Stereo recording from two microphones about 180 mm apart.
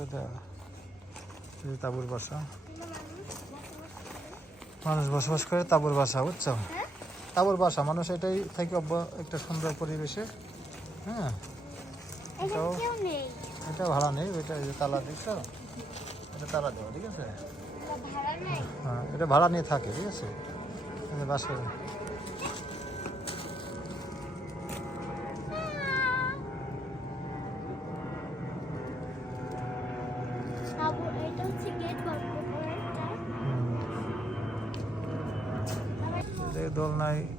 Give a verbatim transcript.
তাঁবুর বাসা, মানুষ বসবাস করে তাঁবুর বাসা, বুঝছো? তাঁবুর বাসা মানুষ এটাই থাকে একটা সুন্দর পরিবেশে। হ্যাঁ, এটাও এটা ভাড়া নেই, এটা তালা দিচ্ছ, এটা তালা দেওয়া, ঠিক আছে? হ্যাঁ, এটা ভাড়া নিয়ে থাকে, ঠিক আছে? বাসা দোলনায়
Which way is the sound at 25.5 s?
5° left (ahead or behind).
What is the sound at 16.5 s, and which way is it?
Speech, 5° left (ahead or behind).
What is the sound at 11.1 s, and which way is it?
Speech, 25° left (ahead or behind).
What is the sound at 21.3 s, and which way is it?
A man's voice, 20° left (ahead or behind).